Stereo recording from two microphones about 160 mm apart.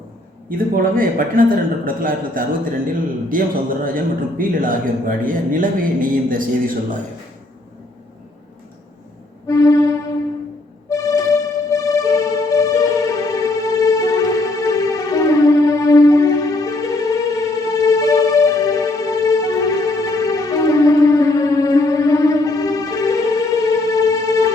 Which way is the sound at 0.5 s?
60° right (ahead or behind).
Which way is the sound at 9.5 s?
20° left (ahead or behind).